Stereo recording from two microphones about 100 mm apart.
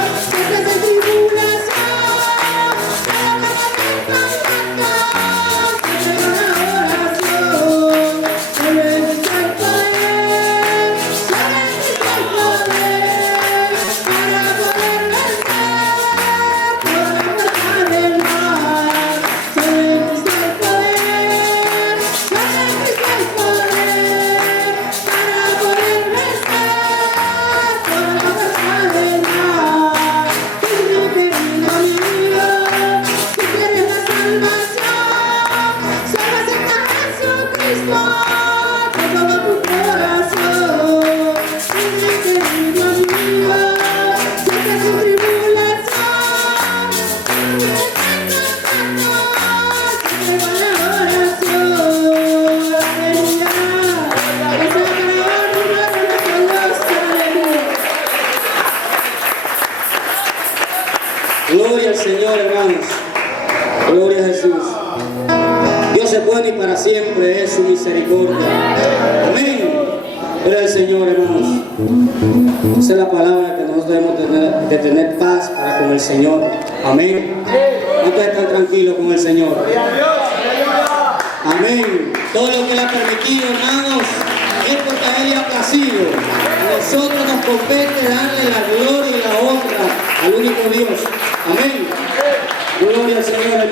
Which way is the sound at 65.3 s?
45° right (ahead or behind).